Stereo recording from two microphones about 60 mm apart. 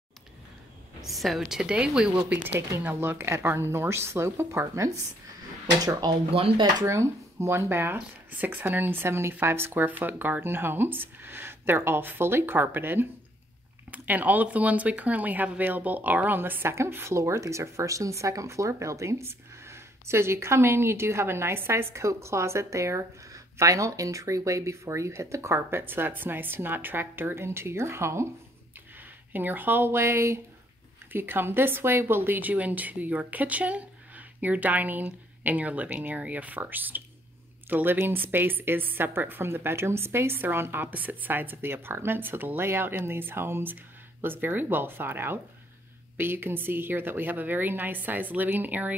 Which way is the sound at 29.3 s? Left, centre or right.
Right.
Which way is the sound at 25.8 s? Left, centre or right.
Right.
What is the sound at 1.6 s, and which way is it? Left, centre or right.
Speech, centre.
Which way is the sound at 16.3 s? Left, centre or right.
Right.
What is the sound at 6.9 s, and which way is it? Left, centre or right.
Speech, right.